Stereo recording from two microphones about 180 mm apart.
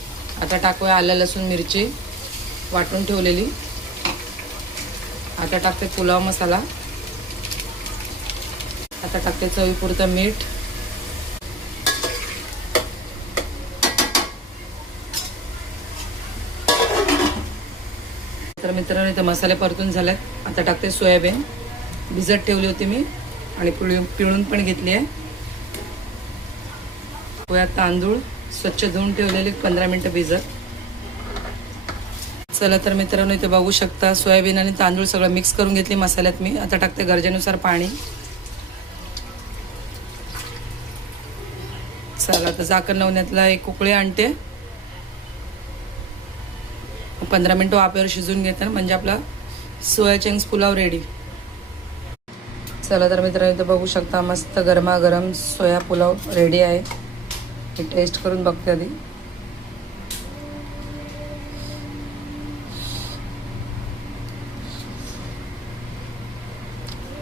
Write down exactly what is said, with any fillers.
आता टाकूया आलं लसूण मिरची वाटून ठेवलेली. आता टाकते पुलाव मसाला. आता टाकते चवीपुरतं मीठ. तर मित्रांनो इथे मसाले परतून झालेत. आता टाकते सोयाबीन. भिजत ठेवली होती मी आणि पिळून पिळून पण घेतली आहे. पोया तांदूळ स्वच्छ धुवून ठेवलेले पंधरा मिनिटं भिजत. चला तर मित्रांनो इथे बघू शकता सोयाबीन आणि तांदूळ सगळं मिक्स करून घेतली मसाल्यात मी. आता टाकते गरजेनुसार पाणी. चला आता झाकण लावण्यातला एक उकळी आणते. पंधरा मिनिटं वाफेवर शिजून घेते म्हणजे आपला सोया चंक्स पुलाव रेडी. चला तर मित्रांनो इथे बघू शकता मस्त गरमागरम सोया पुलाव रेडी आहे. मी टेस्ट करून बघते आधी.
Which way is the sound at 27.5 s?
40° right (ahead or behind).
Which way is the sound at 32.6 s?
35° right (ahead or behind).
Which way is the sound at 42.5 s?
40° right (ahead or behind).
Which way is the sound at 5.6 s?
30° right (ahead or behind).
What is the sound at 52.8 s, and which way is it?
A woman's voice, 20° right (ahead or behind).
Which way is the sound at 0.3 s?
30° right (ahead or behind).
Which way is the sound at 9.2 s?
30° right (ahead or behind).